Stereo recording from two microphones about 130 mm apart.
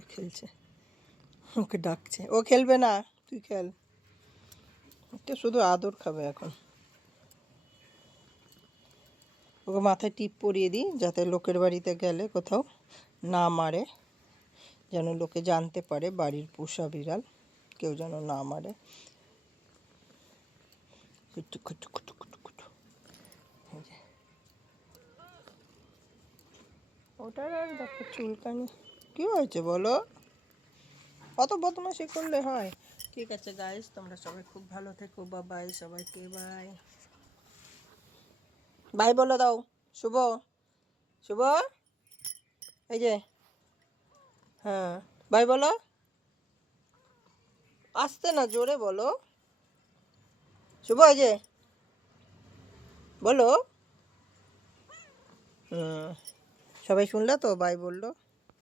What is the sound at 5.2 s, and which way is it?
Speech, 5° right (ahead or behind).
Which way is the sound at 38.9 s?
Centre (ahead or behind).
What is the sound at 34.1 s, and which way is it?
Speech, 25° left (ahead or behind).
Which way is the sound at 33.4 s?
40° left (ahead or behind).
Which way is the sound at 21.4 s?
5° left (ahead or behind).